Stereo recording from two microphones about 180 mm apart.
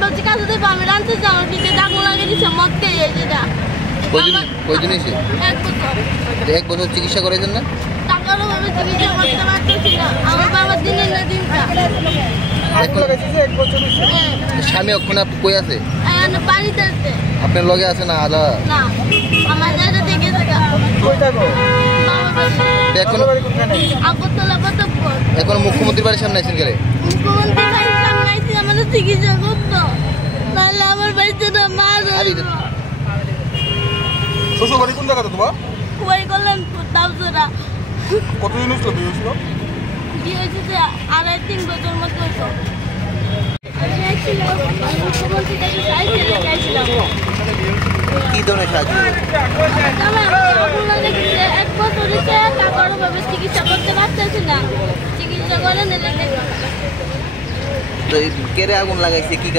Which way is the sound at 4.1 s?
30° right (ahead or behind).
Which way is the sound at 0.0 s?
25° right (ahead or behind).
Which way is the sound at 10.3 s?
25° right (ahead or behind).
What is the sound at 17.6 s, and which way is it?
Speech, 25° right (ahead or behind).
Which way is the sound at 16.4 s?
5° right (ahead or behind).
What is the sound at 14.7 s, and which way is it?
Speech, 25° right (ahead or behind).